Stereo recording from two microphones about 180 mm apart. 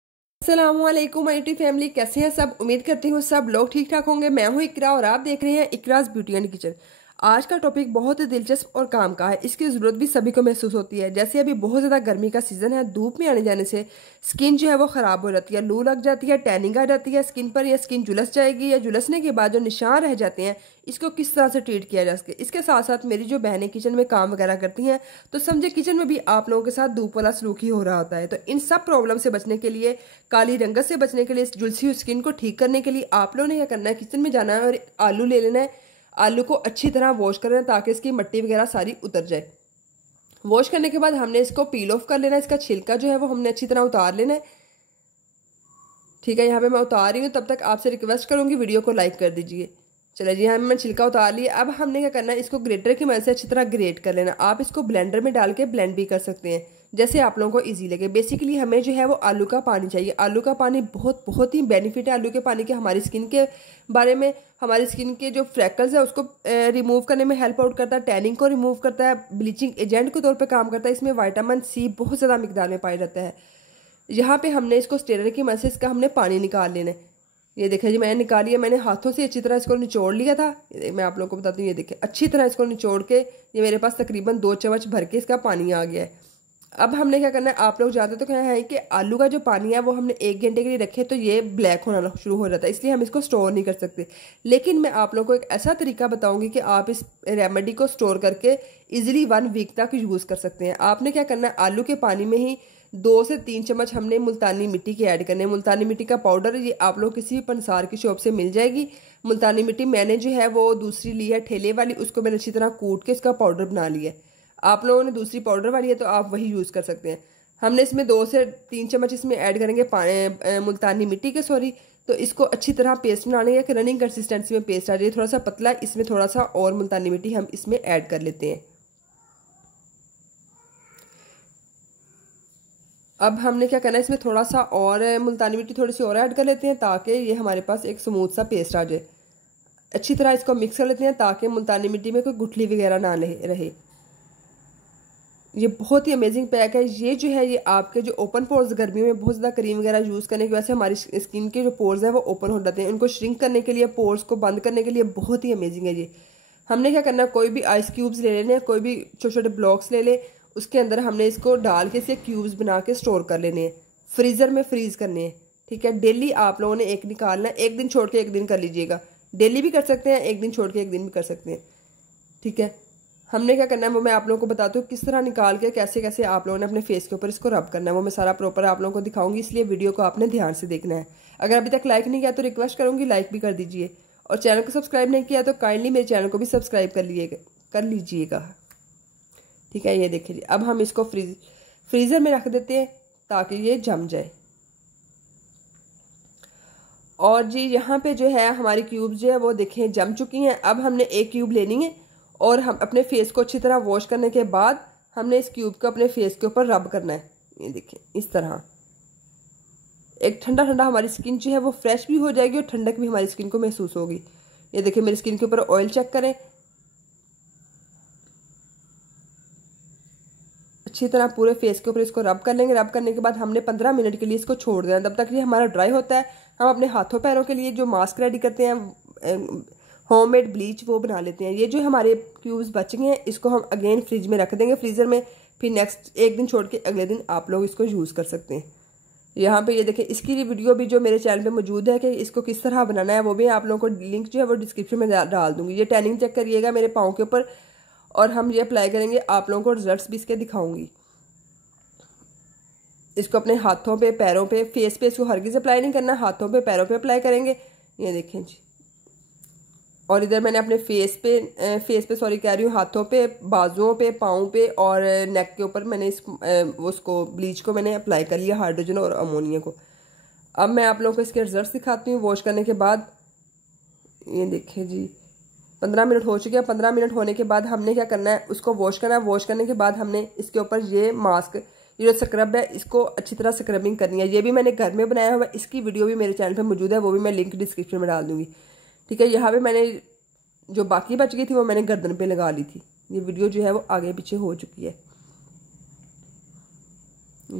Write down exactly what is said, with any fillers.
अस्सलामुअलैकुम IT family, कैसे हैं सब। उम्मीद करती हूँ सब लोग ठीक ठाक होंगे। मैं हूँ इकरा और आप देख रहे हैं इकराज ब्यूटी एंड किचन। आज का टॉपिक बहुत ही दिलचस्प और काम का है। इसकी ज़रूरत भी सभी को महसूस होती है। जैसे अभी बहुत ज़्यादा गर्मी का सीज़न है, धूप में आने जाने से स्किन जो है वो ख़राब हो जाती है, लू लग जाती है, टैनिंग आ जाती है स्किन पर, या स्किन झुलस जाएगी, या झुलसने के बाद जो निशान रह जाते हैं इसको किस तरह से ट्रीट किया जा सके। इसके साथ साथ मेरी जो बहनें किचन में काम वगैरह करती हैं तो समझे किचन में भी आप लोगों के साथ धूप वाला सलूक ही हो रहा होता है। तो इन सब प्रॉब्लम से बचने के लिए, काली रंगत से बचने के लिए, झुलसी हुई स्किन को ठीक करने के लिए आप लोगों ने क्या करना है, किचन में जाना है और आलू ले लेना है। आलू को अच्छी तरह वॉश कर लेना है ताकि इसकी मिट्टी वगैरह सारी उतर जाए। वॉश करने के बाद हमने इसको पील ऑफ कर लेना है। इसका छिलका जो है वो हमने अच्छी तरह उतार लेना है। ठीक है, यहाँ पे मैं उतार रही हूँ, तब तक आपसे रिक्वेस्ट करूँगी वीडियो को लाइक कर दीजिए। चलिए जी, यहाँ मैंने छिलका उतार लिया। अब हमने क्या करना है, इसको ग्रेटर की मदद से अच्छी तरह ग्रेट कर लेना। आप इसको ब्लेंडर में डाल के ब्लेंड भी कर सकते हैं, जैसे आप लोगों को इजी लगे। बेसिकली हमें जो है वो आलू का पानी चाहिए। आलू का पानी बहुत बहुत ही बेनिफिट है आलू के पानी के हमारी स्किन के बारे में। हमारी स्किन के जो फ्रैकल्स है उसको रिमूव करने में हेल्प आउट करता है, टैनिंग को रिमूव करता है, ब्लीचिंग एजेंट के तौर पे काम करता है। इसमें विटामिन सी बहुत ज़्यादा मिकदार में पाया जाता है। यहाँ पे हमने इसको स्टेरर की मदद से इसका हमने पानी निकाल लेना है। ये देखिए जी, मैंने निकाल लिया। मैंने हाथों से अच्छी तरह इसको निचोड़ लिया था। मैं आप लोगों को बताती हूँ, ये देखिए अच्छी तरह इसको निचोड़ के ये मेरे पास तकरीबन दो चम्मच भर के इसका पानी आ गया है। अब हमने क्या करना है, आप लोग जानते तो क्या है कि आलू का जो पानी है वो हमने एक घंटे के लिए रखे तो ये ब्लैक होना शुरू हो जाता है, इसलिए हम इसको स्टोर नहीं कर सकते। लेकिन मैं आप लोगों को एक ऐसा तरीका बताऊंगी कि आप इस रेमेडी को स्टोर करके इजीली वन वीक तक यूज़ कर सकते हैं। आपने क्या करना है, आलू के पानी में ही दो से तीन चम्मच हमने मुल्तानी मिट्टी के ऐड करने। मुल्तानी मिट्टी का पाउडर ये आप लोग किसी भी पंसार की शॉप से मिल जाएगी। मुल्तानी मिट्टी मैंने जो है वो दूसरी ली है ठेले वाली, उसको मैंने अच्छी तरह कूट के इसका पाउडर बना लिया है। आप लोगों ने दूसरी पाउडर वाली है तो आप वही यूज़ कर सकते हैं। हमने इसमें दो से तीन चम्मच इसमें ऐड करेंगे पानी मुल्तानी मिट्टी के सॉरी तो इसको अच्छी तरह पेस्ट बनाने या रनिंग कंसिस्टेंसी में पेस्ट आ जाए। थोड़ा सा पतला, इसमें थोड़ा सा और मुल्तानी मिट्टी हम इसमें ऐड कर लेते हैं। अब हमने क्या करना है, इसमें थोड़ा सा और मुल्तानी मिट्टी थोड़ी सी और ऐड कर लेते हैं ताकि ये हमारे पास एक स्मूथ सा पेस्ट आ जाए। अच्छी तरह इसको मिक्स कर लेते हैं ताकि मुल्तानी मिट्टी में कोई गुठली वगैरह ना रहे। ये बहुत ही अमेजिंग पैक है। ये जो है ये आपके जो ओपन पोर्स, गर्मियों में बहुत ज़्यादा क्रीम वगैरह यूज़ करने की वजह से हमारी स्किन के जो पोर्स हैं वो ओपन हो जाते हैं। उनको श्रिंक करने के लिए, पोर्स को बंद करने के लिए बहुत ही अमेजिंग है ये। हमने क्या करना है, कोई भी आइस क्यूब्स ले लेने, कोई भी छोटे छोटे ब्लॉक्स ले ले, उसके अंदर हमने इसको डाल के इसे क्यूब्स बना के स्टोर कर लेने हैं, फ्रीज़र में फ्रीज करने हैं। ठीक है, डेली आप लोगों ने एक निकालना है, एक दिन छोड़ के एक दिन कर लीजिएगा। डेली भी कर सकते हैं, एक दिन छोड़ के एक दिन भी कर सकते हैं। ठीक है, हमने क्या करना है वो मैं आप लोगों को बताती हूँ किस तरह निकाल के कैसे कैसे आप लोगों ने अपने फेस के ऊपर इसको रब करना है। वो मैं सारा प्रॉपर आप लोगों को दिखाऊंगी, इसलिए वीडियो को आपने ध्यान से देखना है। अगर अभी तक लाइक नहीं किया तो रिक्वेस्ट करूंगी लाइक भी कर दीजिए, और चैनल को सब्सक्राइब नहीं किया तो काइंडली मेरे चैनल को भी सब्सक्राइब कर लीजिएगा कर लीजिएगा ठीक है, ये देखिए जी। अब हम इसको फ्रीज फ्रीज़र में रख देते हैं ताकि ये जम जाए। और जी यहाँ पे जो है हमारी क्यूब जो है वो देखें जम चुकी हैं। अब हमने एक क्यूब लेनी है और हम अपने फेस को अच्छी तरह वॉश करने के बाद हमने इस क्यूब को अपने फेस के ऊपर रब करना है। ये देखें इस तरह एक ठंडा ठंडा हमारी स्किन जो है वो फ्रेश भी हो जाएगी और ठंडक भी हमारी स्किन को महसूस होगी। ये देखिए मेरी स्किन के ऊपर ऑयल चेक करें, अच्छी तरह पूरे फेस के ऊपर इसको रब कर लेंगे। रब करने के बाद हमने पंद्रह मिनट के लिए इसको छोड़ देना। तब तक ये हमारा ड्राई होता है, हम अपने हाथों पैरों के लिए जो मास्क रेडी करते हैं होममेड ब्लीच वो बना लेते हैं। ये जो हमारे क्यूब्स बच गए हैं इसको हम अगेन फ्रिज में रख देंगे, फ्रीज़र में। फिर नेक्स्ट एक दिन छोड़ के अगले दिन आप लोग इसको यूज़ कर सकते हैं। यहाँ पे ये देखें, इसकी वीडियो भी जो मेरे चैनल पे मौजूद है कि इसको किस तरह बनाना है वो भी आप लोगों को लिंक जो है वो डिस्क्रिप्शन में डाल दूंगी। ये टैनिंग चेक करिएगा मेरे पाँव के ऊपर और हम ये अप्लाई करेंगे, आप लोगों को रिजल्ट्स भी इसके दिखाऊंगी। इसको अपने हाथों पे, पैरों पे, फेस पे इसको हरगिज़ अप्लाई नहीं करना, हाथों पे पैरों पे अप्लाई करेंगे। ये देखें जी, और इधर मैंने अपने फेस पे फेस पे सॉरी कह रही हूँ हाथों पे, बाजुओं पे, पाँव पे और नेक के ऊपर मैंने इस उसको ब्लीच को मैंने अप्लाई कर लिया, हाइड्रोजन और अमोनिया को। अब मैं आप लोगों को इसके रिजल्ट्स दिखाती हूँ वॉश करने के बाद। ये देखें जी, पंद्रह मिनट हो चुके हैं। पंद्रह मिनट होने के बाद हमने क्या करना है, उसको वॉश करना है। वॉश करने के बाद हमने इसके ऊपर ये मास्क, ये जो स्क्रब है इसको अच्छी तरह स्क्रबिंग करनी है। ये भी मैंने घर में बनाया हुआ है, इसकी वीडियो भी मेरे चैनल पे मौजूद है, वो भी मैं लिंक डिस्क्रिप्शन में डाल दूंगी। ठीक है, यहाँ पे मैंने जो बाकी बच गई थी वो मैंने गर्दन पे लगा ली थी। ये वीडियो जो है वो आगे पीछे हो चुकी है।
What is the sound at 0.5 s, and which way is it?
A woman's voice, 60° right (ahead or behind).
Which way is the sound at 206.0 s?
30° right (ahead or behind).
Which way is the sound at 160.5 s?
40° right (ahead or behind).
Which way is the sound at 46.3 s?
50° right (ahead or behind).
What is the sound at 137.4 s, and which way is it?
Speech, 40° right (ahead or behind).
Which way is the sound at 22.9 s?
60° right (ahead or behind).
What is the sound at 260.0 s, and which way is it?
Speech, 30° right (ahead or behind).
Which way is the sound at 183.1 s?
45° right (ahead or behind).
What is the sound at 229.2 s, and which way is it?
A woman's voice, 35° right (ahead or behind).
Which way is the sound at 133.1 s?
50° right (ahead or behind).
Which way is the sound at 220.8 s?
30° right (ahead or behind).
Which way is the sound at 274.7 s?
30° right (ahead or behind).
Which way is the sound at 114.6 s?
45° right (ahead or behind).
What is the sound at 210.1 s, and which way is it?
Speech, 35° right (ahead or behind).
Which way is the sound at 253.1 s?
30° right (ahead or behind).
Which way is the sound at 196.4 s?
35° right (ahead or behind).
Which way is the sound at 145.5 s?
40° right (ahead or behind).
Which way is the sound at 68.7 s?
50° right (ahead or behind).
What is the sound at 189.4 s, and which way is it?
Speech, 40° right (ahead or behind).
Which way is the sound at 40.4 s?
45° right (ahead or behind).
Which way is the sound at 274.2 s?
25° right (ahead or behind).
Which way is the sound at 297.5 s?
30° right (ahead or behind).